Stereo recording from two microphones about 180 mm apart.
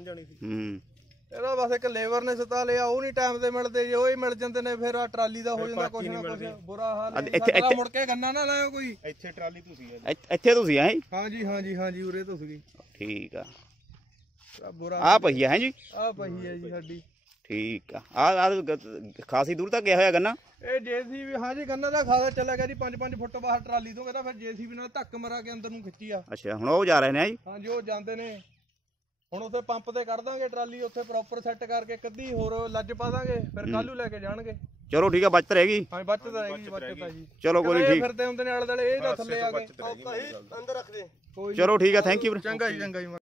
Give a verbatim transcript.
ਜਾਣੀ ਸੀ ਇਹਦਾ ਬਸ ਇੱਕ ਲੇਬਰ ਨੇ ਸਤਾ ਲਿਆ ਉਹ ਨਹੀਂ ਟਾਈਮ ਤੇ ਮਿਲਦੇ ਜੇ ਉਹ ਹੀ ਮਿਲ ਜਾਂਦੇ ਨੇ ਫਿਰ ਆ ਟਰਾਲੀ ਦਾ ਹੋ ਜਾਂਦਾ ਕੁਛ ਨਾ ਕੁਛ ਬੁਰਾ ਹਾਲ ਇੱਥੇ ਮੁੜ ਕੇ ਗੰਨਾ ਨਾ ਲਾਇਓ ਕੋਈ ਇੱਥੇ ਟਰਾਲੀ ਤੁਸੀਂ ਇੱਥੇ ਤੁਸੀਂ ਹੈ ਹਾਂਜੀ ਹਾਂਜੀ ਹਾਂਜੀ ਉਰੇ ਤੁਸੀਂ ਠੀਕ ਆ ਬੁਰਾ ਆ ਪਈ ਹੈ ਜੀ ਆ ਪਈ ਹੈ ਜੀ ਸਾਡੀ ਠੀਕ ਆ ਆ ਖਾਸੀ ਦੂਰ ਤੱਕ ਗਿਆ ਹੋਇਆ ਗੰਨਾ ਇਹ ਜੇਸੀਬੀ ਹਾਂਜੀ ਗੰਨਾ ਦਾ ਖਾਸਾ ਚੱਲਿਆ ਗਿਆ ਜੀ ਪੰਜ ਪੰਜ ਫੁੱਟ ਬਾਹਰ ਟਰਾਲੀ ਤੋਂ ਕਹਿੰਦਾ ਫਿਰ ਜੇਸੀਬੀ ਨਾਲ ਧੱਕ ਮਰਾ ਕੇ ਅੰਦਰ ਨੂੰ ਖਿੱਚੀ ਆ ਅੱਛਾ ਹੁਣ ਉਹ ਜਾ ਰਹੇ ਨੇ ਜੀ ਹਾਂਜੀ ਉਹ ਜਾਂਦੇ ਨੇ ਹੁਣ ਉੱਥੇ ਪੰਪ ਤੇ ਕੱਢ ਦਾਂਗੇ ਟਰਾਲੀ ਉੱਥੇ ਪ੍ਰੋਪਰ ਸੈੱਟ ਕਰਕੇ ਕੱਢੀ ਹੋਰ ਲੱਜ ਪਾ ਦਾਂਗੇ ਫਿਰ ਕੱਲੂ ਲੈ ਕੇ ਜਾਣਗੇ ਚਲੋ ਠੀਕ ਆ ਬਚਤ ਰਹੇਗੀ ਹਾਂ ਬਚਤ ਰਹੇਗੀ ਬਚਤ ਆ ਜੀ ਚਲੋ ਕੋਈ ਠੀਕ ਫਿਰਦੇ ਹੁੰਦੇ ਨੇ ਆਲੇ ਦੁਆਲੇ ਇਹ ਤਾਂ ਥੱਲੇ ਆ ਕੇ ਅੰਦਰ ਰੱਖ ਦੇ ਚਲੋ ਠੀਕ ਆ ਥੈਂਕ ਯੂ ਚੰਗਾ ਜੀ ਚੰਗਾ ਜੀ।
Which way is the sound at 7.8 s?
45° right (ahead or behind).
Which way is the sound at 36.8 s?
10° left (ahead or behind).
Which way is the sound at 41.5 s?
5° right (ahead or behind).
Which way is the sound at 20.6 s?
10° left (ahead or behind).